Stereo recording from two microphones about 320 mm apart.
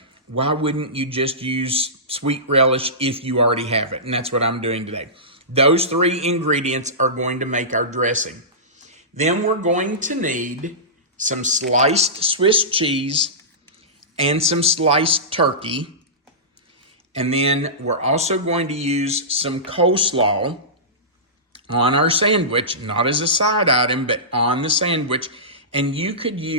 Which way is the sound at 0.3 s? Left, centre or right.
Centre.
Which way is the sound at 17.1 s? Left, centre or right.
Centre.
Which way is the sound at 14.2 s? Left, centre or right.
Centre.